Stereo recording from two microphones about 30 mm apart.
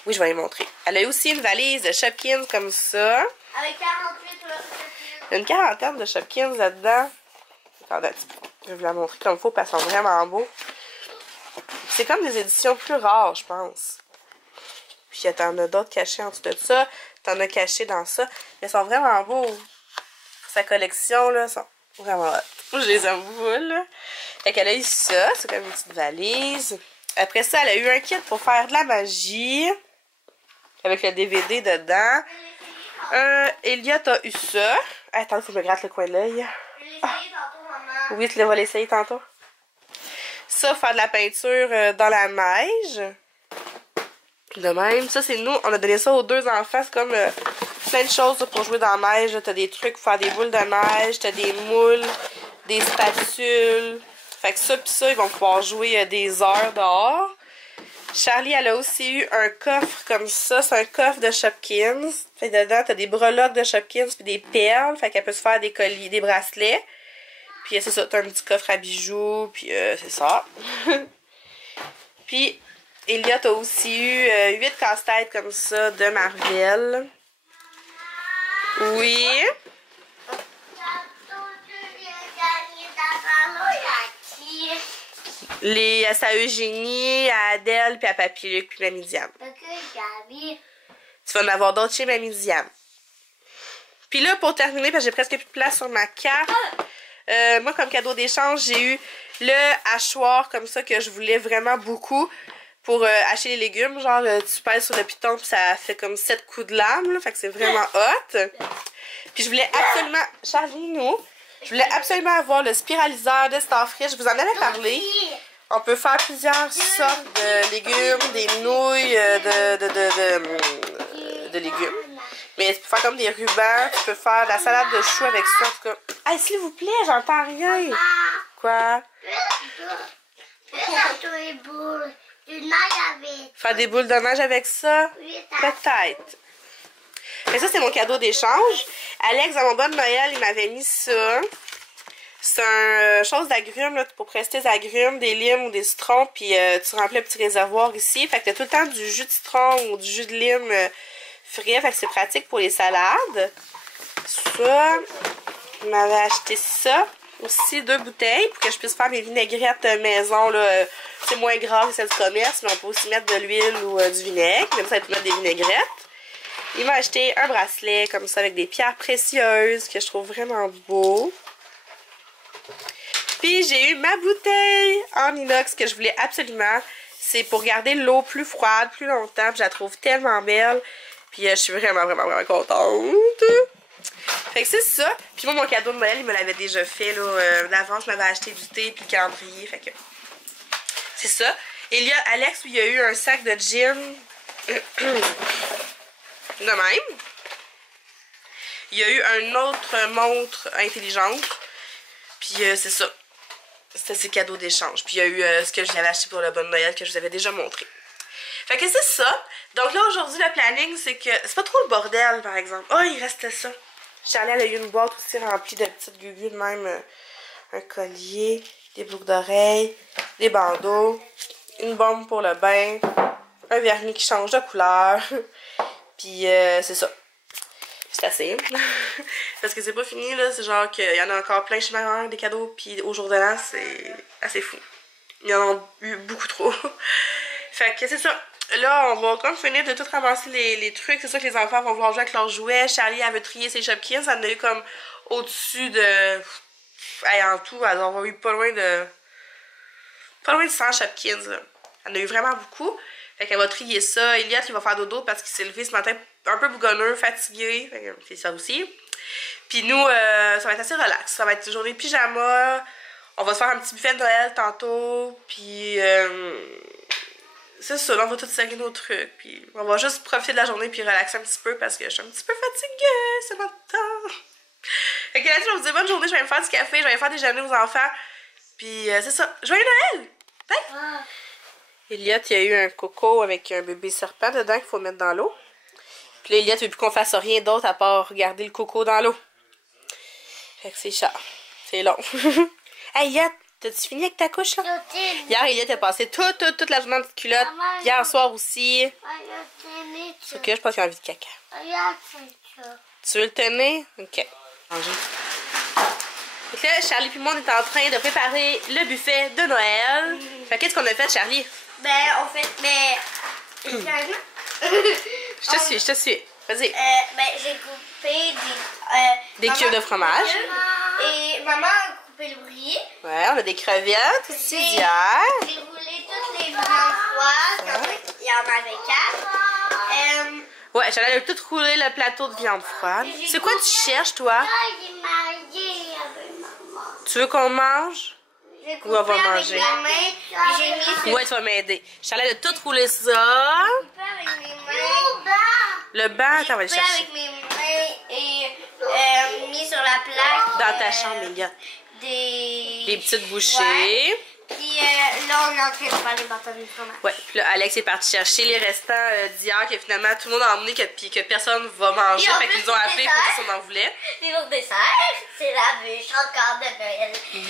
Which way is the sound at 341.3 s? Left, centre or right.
Left.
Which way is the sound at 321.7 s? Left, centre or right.
Left.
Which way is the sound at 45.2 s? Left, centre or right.
Left.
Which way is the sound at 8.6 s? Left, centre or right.
Left.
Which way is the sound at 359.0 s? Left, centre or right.
Right.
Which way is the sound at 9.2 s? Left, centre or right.
Centre.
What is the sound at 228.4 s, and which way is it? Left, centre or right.
Speech, left.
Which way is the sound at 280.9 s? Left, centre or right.
Centre.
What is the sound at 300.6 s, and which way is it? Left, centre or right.
A woman's voice, centre.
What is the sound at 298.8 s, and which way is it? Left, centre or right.
Child singing, centre.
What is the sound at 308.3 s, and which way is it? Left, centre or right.
Speech, left.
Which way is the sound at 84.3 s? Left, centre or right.
Centre.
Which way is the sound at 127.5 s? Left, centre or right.
Left.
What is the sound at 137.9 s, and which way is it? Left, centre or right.
Speech, centre.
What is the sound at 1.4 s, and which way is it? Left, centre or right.
Speech, centre.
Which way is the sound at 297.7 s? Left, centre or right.
Centre.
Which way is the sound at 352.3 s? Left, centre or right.
Centre.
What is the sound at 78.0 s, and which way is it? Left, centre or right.
Cat, centre.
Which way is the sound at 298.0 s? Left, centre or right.
Centre.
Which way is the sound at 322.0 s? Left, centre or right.
Centre.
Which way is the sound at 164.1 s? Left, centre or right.
Centre.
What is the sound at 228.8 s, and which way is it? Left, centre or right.
Speech, left.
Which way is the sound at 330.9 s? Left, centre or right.
Left.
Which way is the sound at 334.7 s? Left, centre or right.
Centre.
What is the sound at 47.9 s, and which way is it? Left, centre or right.
Speech, centre.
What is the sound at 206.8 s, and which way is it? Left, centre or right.
A woman's voice, centre.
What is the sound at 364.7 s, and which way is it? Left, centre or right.
Speech, centre.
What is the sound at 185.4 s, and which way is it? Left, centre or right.
Speech, centre.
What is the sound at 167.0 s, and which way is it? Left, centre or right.
Speech, left.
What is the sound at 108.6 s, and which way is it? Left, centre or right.
Speech, right.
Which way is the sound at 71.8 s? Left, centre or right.
Left.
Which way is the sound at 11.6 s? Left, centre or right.
Centre.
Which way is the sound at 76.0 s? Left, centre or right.
Left.